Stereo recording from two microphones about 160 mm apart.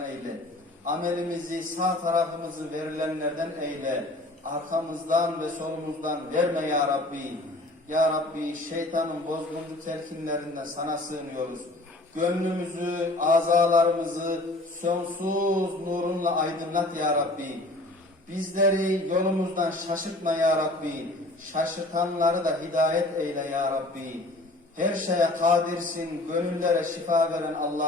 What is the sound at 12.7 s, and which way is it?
A man's voice, 55° right (ahead or behind).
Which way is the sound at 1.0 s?
55° right (ahead or behind).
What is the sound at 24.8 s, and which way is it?
A man's voice, 55° right (ahead or behind).